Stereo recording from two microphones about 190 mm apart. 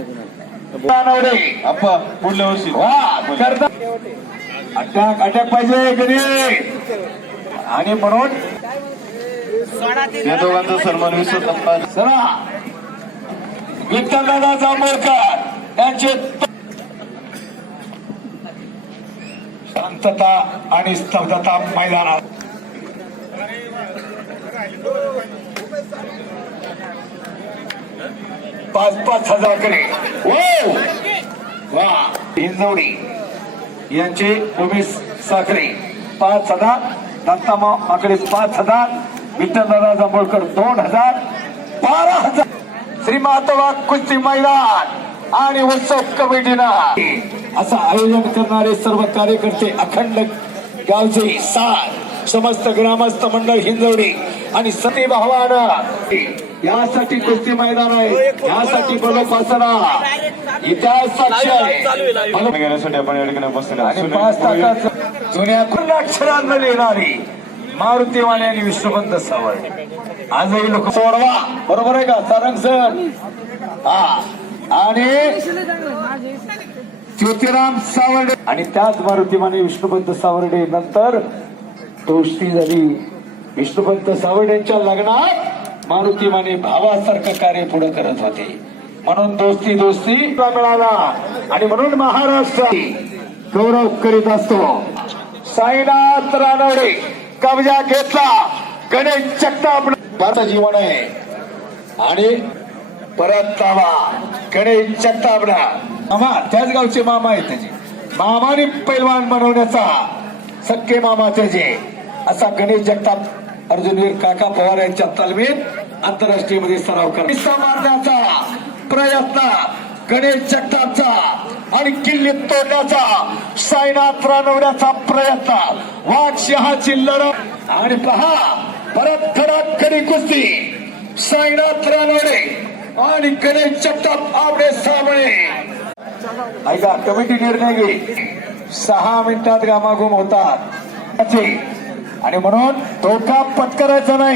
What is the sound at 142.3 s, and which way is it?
A man's voice, 45° left (ahead or behind).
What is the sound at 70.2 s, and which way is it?
A man's voice, 10° left (ahead or behind).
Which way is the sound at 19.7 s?
50° right (ahead or behind).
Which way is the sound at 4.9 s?
10° left (ahead or behind).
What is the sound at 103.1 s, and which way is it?
A man's voice, 55° left (ahead or behind).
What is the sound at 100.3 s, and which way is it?
A man's voice, 25° left (ahead or behind).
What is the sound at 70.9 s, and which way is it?
A man's voice, 35° left (ahead or behind).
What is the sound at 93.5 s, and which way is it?
A man's voice, centre (ahead or behind).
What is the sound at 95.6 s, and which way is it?
A man's voice, 10° right (ahead or behind).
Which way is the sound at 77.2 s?
50° left (ahead or behind).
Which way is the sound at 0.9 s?
35° left (ahead or behind).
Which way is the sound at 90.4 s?
15° right (ahead or behind).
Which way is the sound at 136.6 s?
45° left (ahead or behind).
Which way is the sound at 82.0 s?
20° right (ahead or behind).